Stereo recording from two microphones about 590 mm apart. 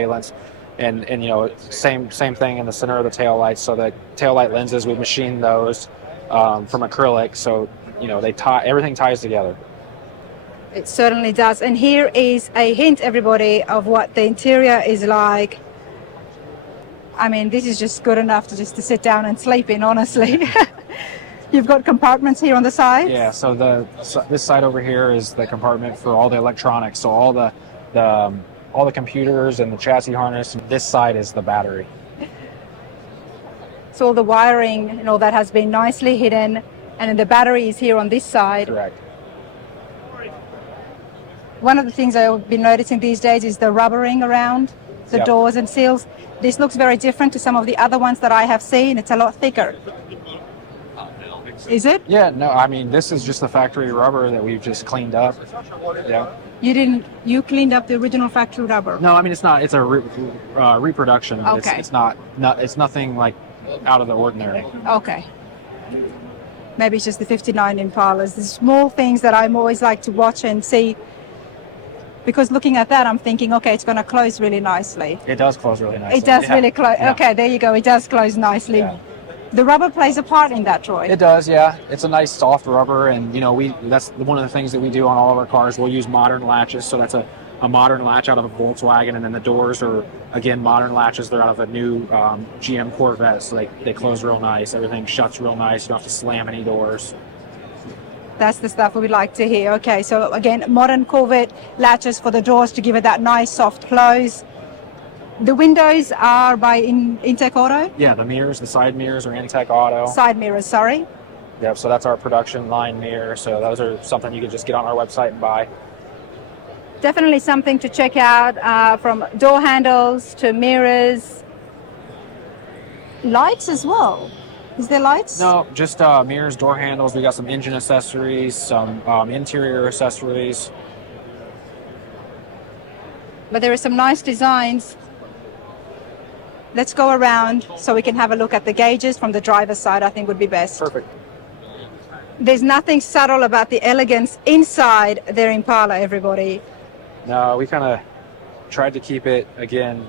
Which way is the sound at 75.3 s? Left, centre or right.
Right.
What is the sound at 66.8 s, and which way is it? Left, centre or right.
Speech, left.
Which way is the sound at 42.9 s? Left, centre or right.
Left.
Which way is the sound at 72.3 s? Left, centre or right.
Left.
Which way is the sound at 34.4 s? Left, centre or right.
Left.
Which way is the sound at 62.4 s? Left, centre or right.
Right.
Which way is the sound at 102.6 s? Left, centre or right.
Left.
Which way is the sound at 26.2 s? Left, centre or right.
Right.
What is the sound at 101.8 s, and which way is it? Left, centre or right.
Speech, left.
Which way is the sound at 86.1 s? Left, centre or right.
Right.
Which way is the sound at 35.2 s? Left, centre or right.
Left.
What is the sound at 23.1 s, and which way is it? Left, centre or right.
Speech, right.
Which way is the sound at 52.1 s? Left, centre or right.
Right.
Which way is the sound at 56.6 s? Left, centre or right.
Left.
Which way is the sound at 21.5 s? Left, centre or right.
Left.